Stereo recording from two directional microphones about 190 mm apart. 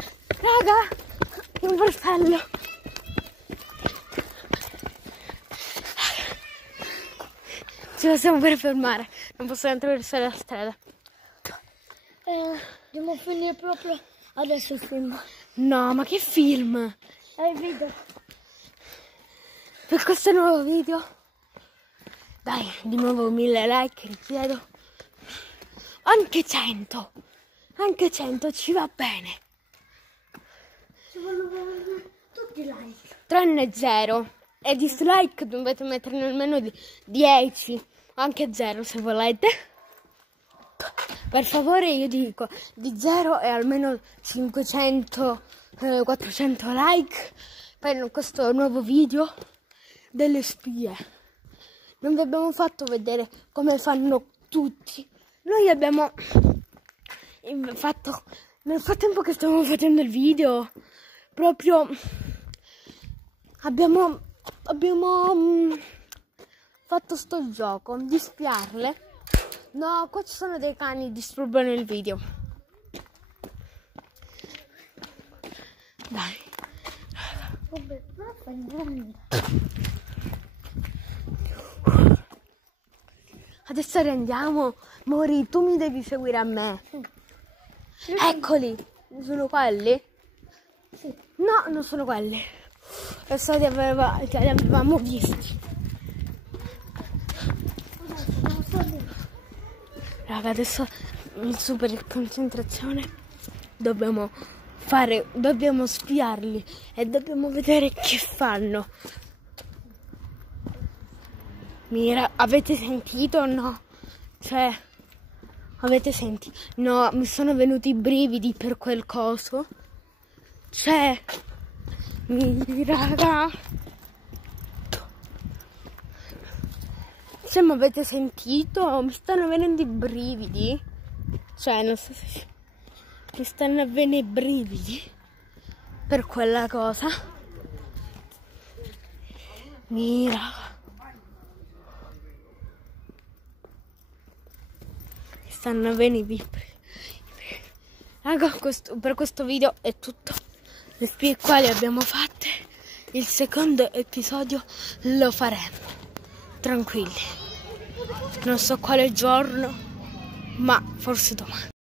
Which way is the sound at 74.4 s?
40° left (ahead or behind).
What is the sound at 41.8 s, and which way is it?
Speech, 10° right (ahead or behind).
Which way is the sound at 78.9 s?
Centre (ahead or behind).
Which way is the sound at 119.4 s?
15° left (ahead or behind).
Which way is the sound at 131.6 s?
35° left (ahead or behind).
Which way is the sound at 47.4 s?
Centre (ahead or behind).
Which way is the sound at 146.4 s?
Centre (ahead or behind).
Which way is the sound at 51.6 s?
10° right (ahead or behind).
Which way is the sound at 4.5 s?
35° right (ahead or behind).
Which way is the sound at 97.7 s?
20° left (ahead or behind).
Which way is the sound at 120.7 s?
5° left (ahead or behind).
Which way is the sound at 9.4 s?
5° right (ahead or behind).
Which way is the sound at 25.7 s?
10° right (ahead or behind).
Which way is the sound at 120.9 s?
5° right (ahead or behind).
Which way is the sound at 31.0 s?
10° right (ahead or behind).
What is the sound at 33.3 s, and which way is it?
A woman's voice, 5° left (ahead or behind).